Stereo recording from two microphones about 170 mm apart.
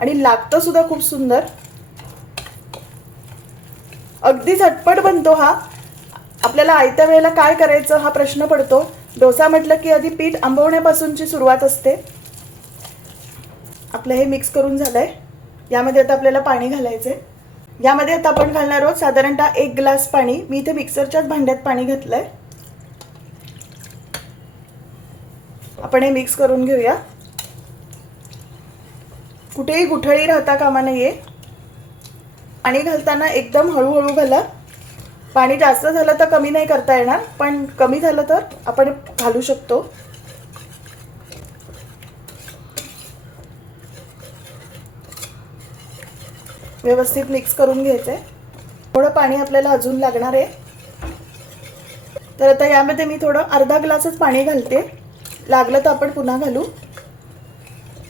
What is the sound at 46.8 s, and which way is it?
A woman's voice, 15° right (ahead or behind).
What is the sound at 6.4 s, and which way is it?
A woman's voice, 15° right (ahead or behind).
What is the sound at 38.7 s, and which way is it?
A woman's voice, 20° right (ahead or behind).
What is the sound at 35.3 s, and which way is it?
A woman's voice, 10° right (ahead or behind).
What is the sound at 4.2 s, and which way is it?
A woman's voice, 15° right (ahead or behind).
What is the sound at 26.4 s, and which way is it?
A woman's voice, 15° right (ahead or behind).